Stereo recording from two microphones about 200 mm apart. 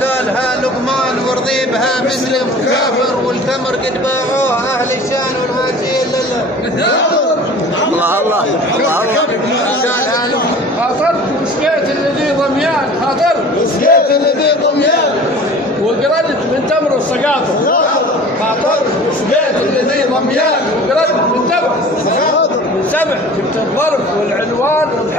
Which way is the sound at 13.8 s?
50° left (ahead or behind).